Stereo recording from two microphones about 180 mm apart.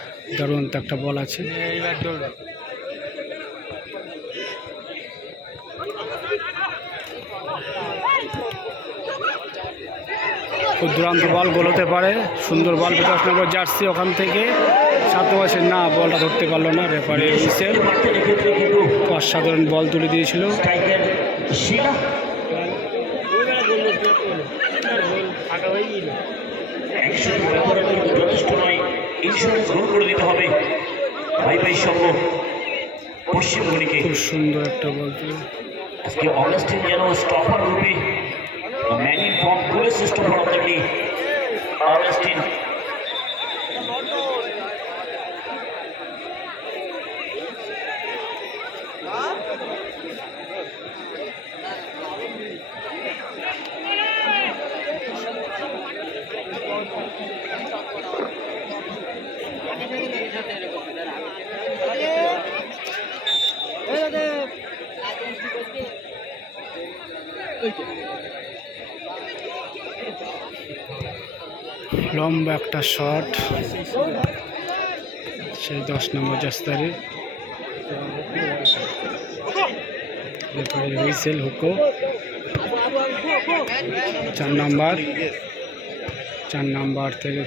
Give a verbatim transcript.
দুরন্ত একটা বল আছে। খুব দুরন্ত বল, গোল হতে পারে। সুন্দর বল, দশ নম্বর জার্সি ওখান থেকে সাত বয়সে না, বলটা ধরতে পারলো না রেফারি হুইসেল। অসাধারণ বল তুলে দিয়েছিল। যথেষ্ট নয়, ইন্স্যুরেন্স গ্রহণ করে দিতে হবে ভাই ভাই সঙ্গ পশ্চিমবঙ্গকে। খুব সুন্দর একটা বল তুলে আজকে অগাস্টিন যেন স্টপার রূপে ম্যান ইন ফর্ম গোলের শ্রেষ্ঠ for of the day Augustine. লম্বা একটা শট সেই দশ নম্বর জাস্তারে হুইসেল হুকো। চার নাম্বার চার নাম্বার থেকে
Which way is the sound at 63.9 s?
5° left (ahead or behind).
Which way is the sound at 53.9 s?
45° right (ahead or behind).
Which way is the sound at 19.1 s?
10° right (ahead or behind).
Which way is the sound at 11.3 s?
10° right (ahead or behind).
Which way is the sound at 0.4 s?
5° right (ahead or behind).